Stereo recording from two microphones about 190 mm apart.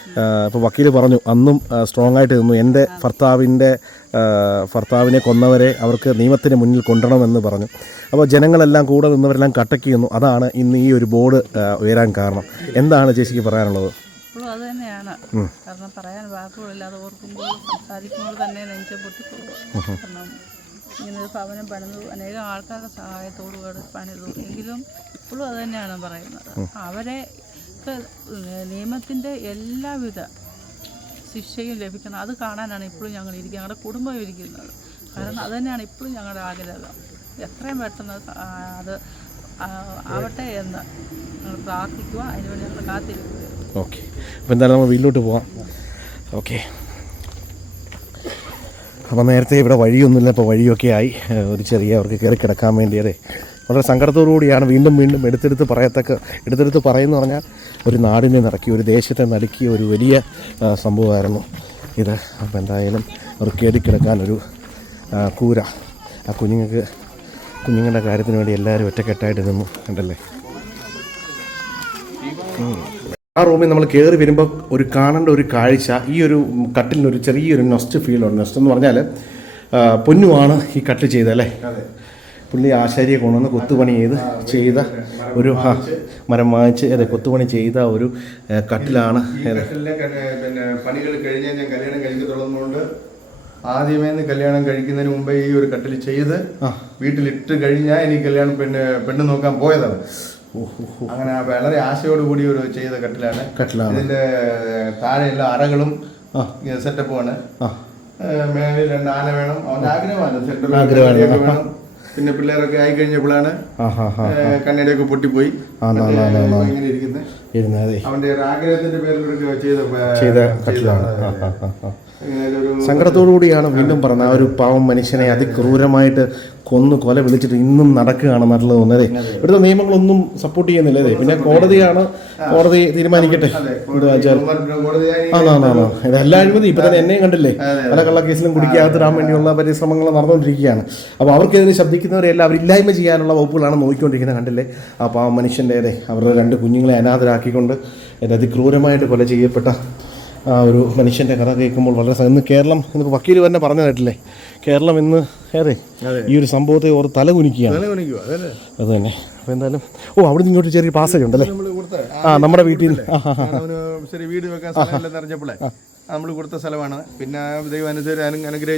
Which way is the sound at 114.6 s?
80° right.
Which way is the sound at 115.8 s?
20° left (ahead or behind).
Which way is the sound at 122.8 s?
20° left (ahead or behind).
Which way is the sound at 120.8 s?
25° left (ahead or behind).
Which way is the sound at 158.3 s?
25° left (ahead or behind).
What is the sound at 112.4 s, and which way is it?
Speech, 75° right (ahead or behind).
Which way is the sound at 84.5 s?
25° left (ahead or behind).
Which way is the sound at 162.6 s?
20° left (ahead or behind).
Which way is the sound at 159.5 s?
5° right (ahead or behind).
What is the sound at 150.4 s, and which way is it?
Cricket, 20° left (ahead or behind).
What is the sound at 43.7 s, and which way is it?
Speech, 5° left (ahead or behind).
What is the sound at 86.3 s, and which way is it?
A man's voice, centre (ahead or behind).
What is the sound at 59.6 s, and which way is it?
Speech, 20° left (ahead or behind).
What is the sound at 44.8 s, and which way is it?
Speech, 25° left (ahead or behind).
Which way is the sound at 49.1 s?
15° left (ahead or behind).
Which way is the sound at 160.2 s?
20° left (ahead or behind).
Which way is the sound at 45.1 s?
40° left (ahead or behind).